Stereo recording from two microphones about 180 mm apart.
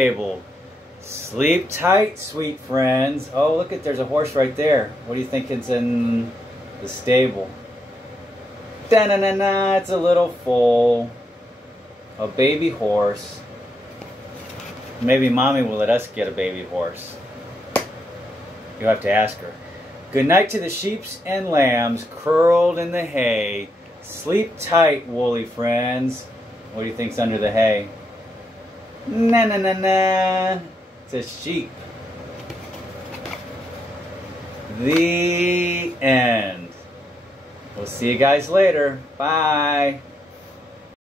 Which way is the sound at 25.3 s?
15° right (ahead or behind).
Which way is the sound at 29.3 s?
15° right (ahead or behind).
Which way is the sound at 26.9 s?
15° right (ahead or behind).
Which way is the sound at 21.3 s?
15° right (ahead or behind).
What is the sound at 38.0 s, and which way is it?
Speech, 15° right (ahead or behind).